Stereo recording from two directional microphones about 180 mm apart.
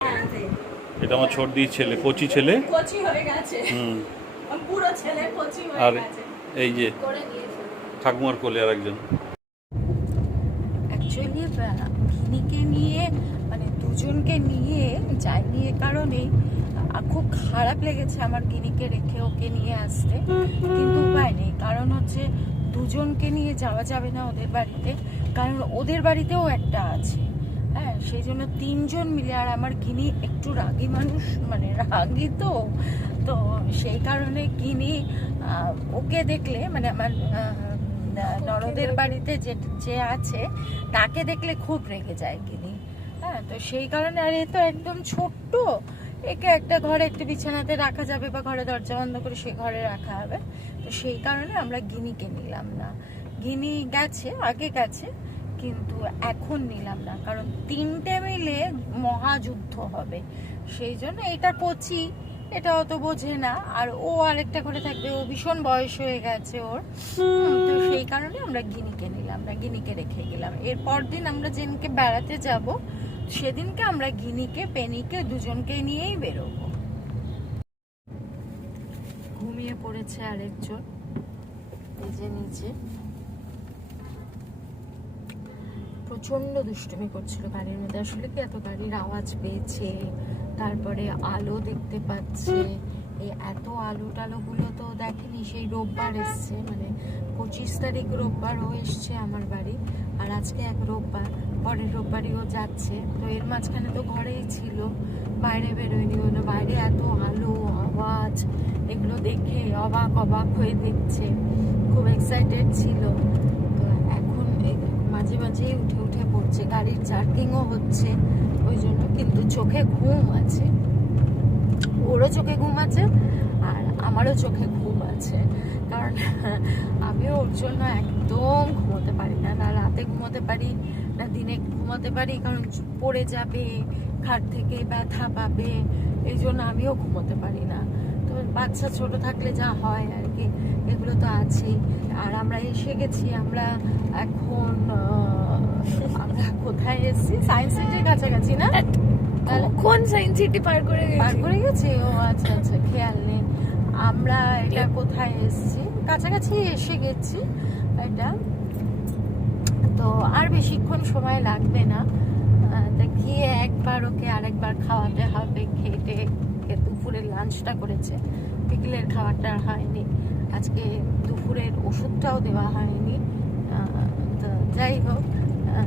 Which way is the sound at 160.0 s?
10° left (ahead or behind).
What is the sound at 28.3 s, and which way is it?
Speech, 10° left (ahead or behind).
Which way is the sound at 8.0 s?
Centre (ahead or behind).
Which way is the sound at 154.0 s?
15° left (ahead or behind).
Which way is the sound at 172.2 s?
15° left (ahead or behind).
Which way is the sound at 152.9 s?
15° left (ahead or behind).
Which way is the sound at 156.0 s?
15° left (ahead or behind).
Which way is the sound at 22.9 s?
15° left (ahead or behind).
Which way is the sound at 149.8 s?
50° left (ahead or behind).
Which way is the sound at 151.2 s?
15° left (ahead or behind).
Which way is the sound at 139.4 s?
15° left (ahead or behind).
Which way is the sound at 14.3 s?
15° left (ahead or behind).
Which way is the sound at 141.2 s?
15° left (ahead or behind).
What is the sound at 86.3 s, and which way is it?
Speech, 15° left (ahead or behind).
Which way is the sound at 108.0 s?
15° left (ahead or behind).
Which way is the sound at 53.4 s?
15° left (ahead or behind).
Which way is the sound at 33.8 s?
10° left (ahead or behind).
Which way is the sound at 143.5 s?
15° left (ahead or behind).